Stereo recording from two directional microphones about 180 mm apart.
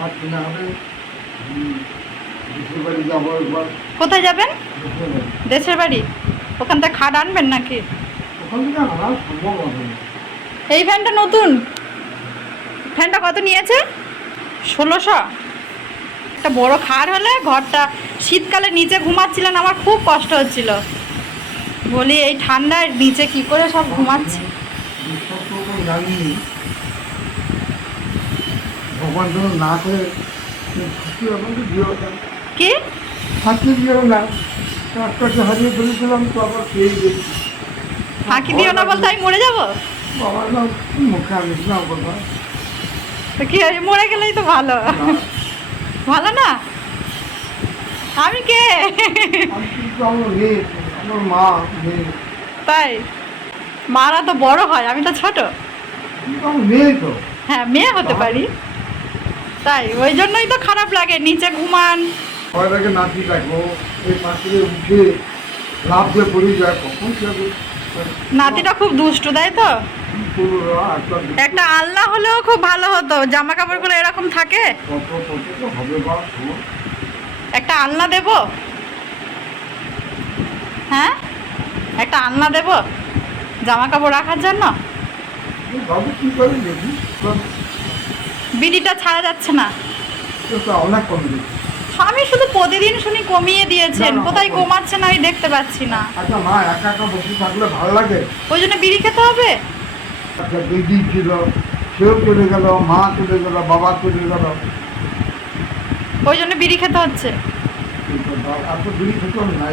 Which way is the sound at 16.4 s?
5° right (ahead or behind).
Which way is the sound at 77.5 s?
5° left (ahead or behind).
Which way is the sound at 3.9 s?
5° left (ahead or behind).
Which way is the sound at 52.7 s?
5° left (ahead or behind).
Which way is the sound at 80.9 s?
Centre (ahead or behind).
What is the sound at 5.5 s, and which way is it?
A woman's voice, 5° left (ahead or behind).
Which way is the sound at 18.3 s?
15° left (ahead or behind).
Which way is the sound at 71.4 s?
10° left (ahead or behind).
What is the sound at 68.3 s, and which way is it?
A woman's voice, 5° left (ahead or behind).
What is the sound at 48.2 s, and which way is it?
A woman's voice, centre (ahead or behind).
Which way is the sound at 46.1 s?
Centre (ahead or behind).